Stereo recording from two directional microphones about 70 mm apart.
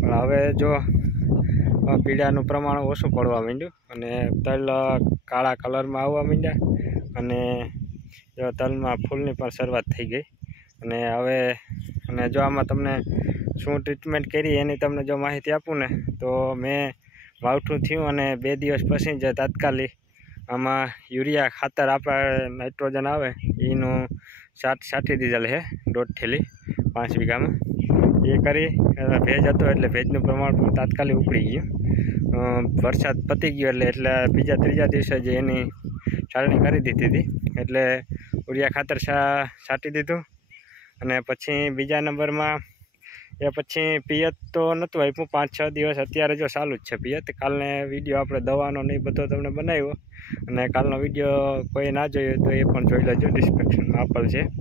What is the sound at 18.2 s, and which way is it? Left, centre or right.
Speech, right.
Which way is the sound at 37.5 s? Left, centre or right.
Right.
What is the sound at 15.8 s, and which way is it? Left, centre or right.
Speech, right.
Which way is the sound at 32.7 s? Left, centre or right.
Right.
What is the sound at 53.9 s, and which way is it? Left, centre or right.
Speech, right.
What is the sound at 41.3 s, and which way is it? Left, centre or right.
Speech, right.